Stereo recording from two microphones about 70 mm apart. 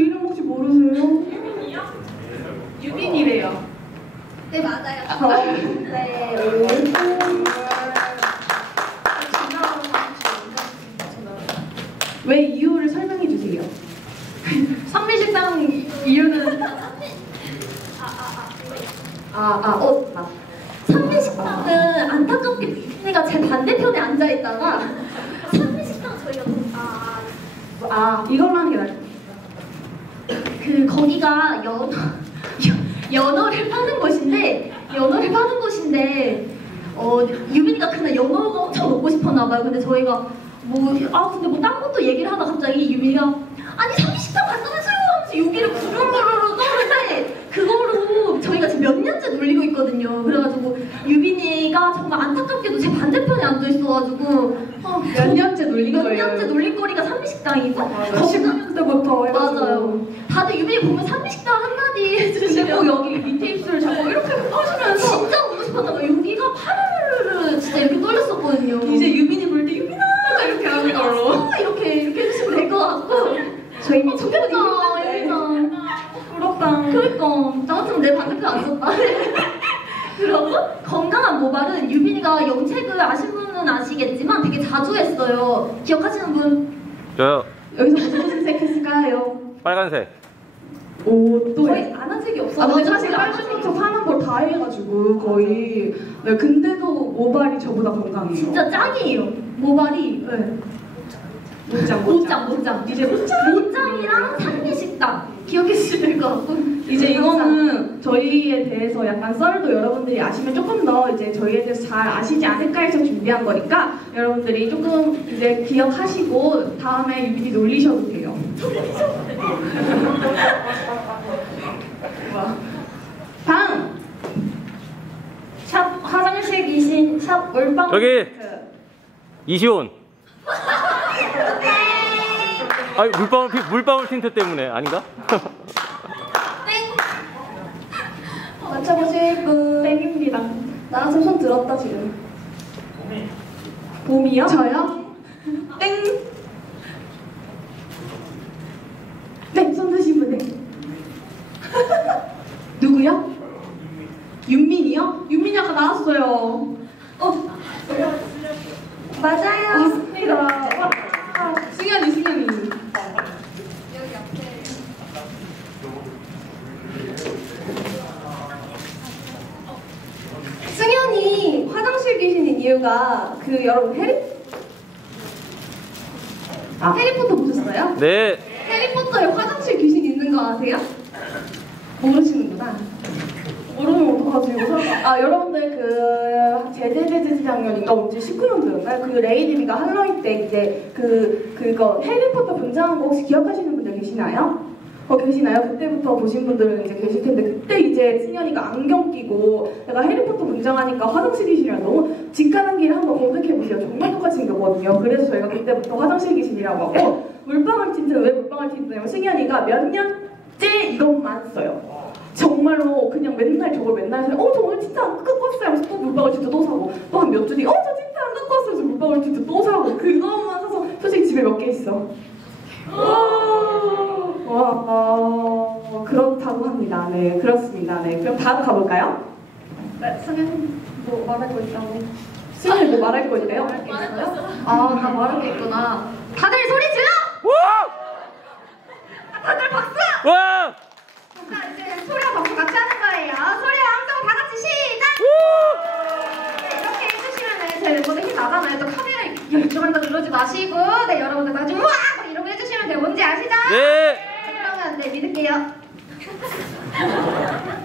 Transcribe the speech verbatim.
이름 혹시 모르세요? 유빈이래요. 네, 맞아요. 어, 네. 오. 왜 이유를 설명해 주세요. 선미식당 이유는 아, 아, 어, 아. 선미식당은 안타깝게 유빈이가 제 반대편에 앉아있다가 선미식당 저희가 아, 아 이걸로 하는 게 나아요. 그 거기가 연어 연어를 파는 곳인데 연어를 파는 곳인데 어 유빈이가 그날 연어가 엄청 먹고 싶었나 봐요. 근데 저희가 뭐 아 근데 뭐 딴 것도 얘기를 하다 갑자기 유빈이가 아니 선미식당 간다면서요 하면서 여기를 구르르르 떠는데 그거로 저희가 지금 몇 년째 놀리고 있거든요. 그래가지고 유빈이가 정말 안타깝게도 제 반대편에 앉아있어가지고 어, 몇 년째 놀린 몇 거예요. 몇 년째 놀린 거리가 선미식당이고 십 년 때부터 해가지고 맞아요. 다들 유빈이 보면 선미식당 한마디 해주시면 여기 밑에 입술을 자꾸 이렇게 하시면서 진짜 오고 싶었다가 여기가 파르르르 진짜 이렇게 떨렸었거든요. 이제 유빈이 볼 때 유빈아 이렇게 하는 걸로 이렇게 이렇게 해주시면 될 것 같고 저희 어, 좋겠다 유빈아 부럽다. 그러니까 나 같으면 내 반대편 안 썼다. 그리고 건강한 모발은 유빈이가 염색을 아신 분은 아시겠지만 되게 자주 했어요. 기억하시는 분? 저요. 여기서 무슨 무슨 했을까요? 빨간색. 오, 또 거의 안 한 색이 없어요. 아, 근데 사실 빨간색부터 파는 걸 다 해가지고 거의 네, 근데도 모발이 저보다 건강해요. 진짜 짱이에요. 모발이 네. 못장, 못장, 못장. 이제 못장. 못장이랑 산미식당 기억해 주시면 될 것 같고 이제 이거는 저희에 대해서 약간 썰도 여러분들이 아시면 조금 더 이제 저희에 대해서 잘 아시지 않을까 해서 준비한 거니까 여러분들이 조금 이제 기억하시고 다음에 유빈이 놀리셔도 돼요. 다음! 샵 화장실 귀신 샵 올빵 여기! 이시온! 아니 물방울, 물방울 틴트 때문에 아닌가? 땡! 맞춰보실 분 땡입니다. 나한테 손 들었다 지금. 봄이. 봄이요? 저요? 땡! 네, 손 드신 분 네. 누구요? 윤민이요? 윤민이 아까 나왔어요. 어. 맞아요. 맞습니다. 아, 승현이, 승현이. 여기 앞에. 승현이 화장실 귀신인 이유가 그 여러분 해리 아. 해리포터 보셨어요? 네. 해리포터에 화장실 귀신 있는 거 아세요? 모르시는구나. 모르면 어떡하지? 아 여러분들 그 제제제제장면인가 언제 십구 년도인가요? 그 레이디비가 할로윈 때 이제 그 그거 해리포터 등장한 거 혹시 기억하시는 분들 계시나요? 어 계시나요? 그때부터 보신 분들은 이제 계실 텐데 그때 이제 승현이가 안경 끼고 내가 해리포터 등장하니까 화장실 귀신이랑 너무 집 가는 길에 한번 검색해보세요. 정말 똑같이 생겼거든요. 그래서 저희가 그때부터 화장실 귀신이라고 하고 물방울 틴트는 왜 물방울 틴트냐면 승현이가 몇 년째 이것만 써요. 정말로 그냥 맨날 저걸 맨날 사요. 어, 저 오늘 틴트 안 깎고 왔어요 하면서 또 물방울 틴트 또 사고 또 한 몇 주 뒤에 어, 저 틴트 안 깎고 왔어요 하면서 물방울 틴트 또 사고 그것만 사서 솔직히 집에 몇 개 있어. 와, 와, 그렇다고 합니다. 네, 그렇습니다. 네, 그럼 다음 가볼까요? 네, 승현이 뭐 말할 거 있다고. 승현이 뭐 말할 거 있대요? 말할 게 있어요? 아, 나 말할 게 있구나. 다들 소리 질러! 와! 다들 박수! 와! 자, 이제 소리와 박수 같이 하는 거예요. 소리와 함성 다 같이 시작! 네, 이렇게 해주시면은 제 멤버들 힘 나잖아요. 또 카메라 열중한다 누르지 마시고, 네, 여러분들 다 좀 우와! 이런 거 해주시면 돼요. 뭔지 아시죠? 네! 네, 그러면 네, 믿을게요.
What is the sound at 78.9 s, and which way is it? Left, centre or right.
Speech, right.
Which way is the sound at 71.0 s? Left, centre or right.
Right.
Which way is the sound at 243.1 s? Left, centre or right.
Right.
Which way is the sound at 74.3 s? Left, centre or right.
Right.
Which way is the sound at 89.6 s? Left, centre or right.
Right.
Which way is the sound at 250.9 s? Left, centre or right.
Right.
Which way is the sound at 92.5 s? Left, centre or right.
Right.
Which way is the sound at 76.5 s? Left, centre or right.
Right.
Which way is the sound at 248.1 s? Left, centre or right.
Right.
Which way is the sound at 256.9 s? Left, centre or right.
Centre.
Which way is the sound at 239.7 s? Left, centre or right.
Right.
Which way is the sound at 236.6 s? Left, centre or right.
Right.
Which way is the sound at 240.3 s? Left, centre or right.
Right.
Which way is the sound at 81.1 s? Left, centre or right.
Right.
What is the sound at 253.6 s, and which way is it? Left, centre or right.
Speech, centre.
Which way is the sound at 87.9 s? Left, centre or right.
Right.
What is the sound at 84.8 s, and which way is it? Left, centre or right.
A woman's voice, right.